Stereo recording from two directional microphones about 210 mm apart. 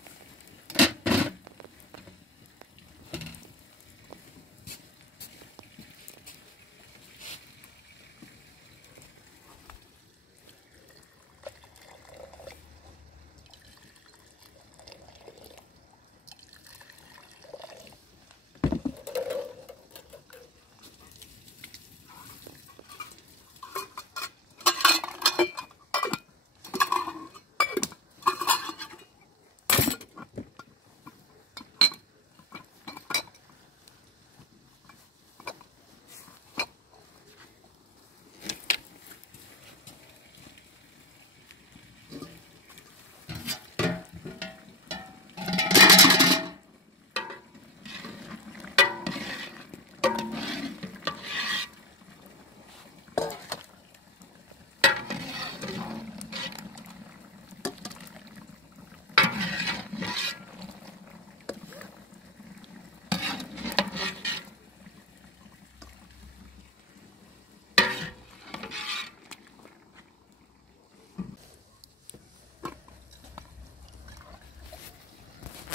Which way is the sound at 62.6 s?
Centre (ahead or behind).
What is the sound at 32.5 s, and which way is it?
Cutlery, 10° left (ahead or behind).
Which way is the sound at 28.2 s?
5° left (ahead or behind).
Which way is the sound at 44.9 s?
15° right (ahead or behind).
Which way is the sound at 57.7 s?
Centre (ahead or behind).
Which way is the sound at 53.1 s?
15° left (ahead or behind).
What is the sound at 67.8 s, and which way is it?
Stir, centre (ahead or behind).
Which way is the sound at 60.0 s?
5° left (ahead or behind).